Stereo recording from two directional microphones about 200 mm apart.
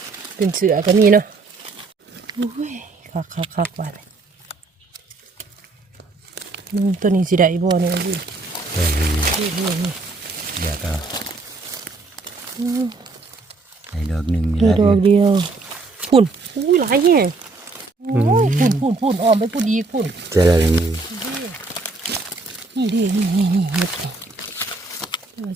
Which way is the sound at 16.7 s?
45° right (ahead or behind).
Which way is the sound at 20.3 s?
15° right (ahead or behind).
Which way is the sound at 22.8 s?
60° right (ahead or behind).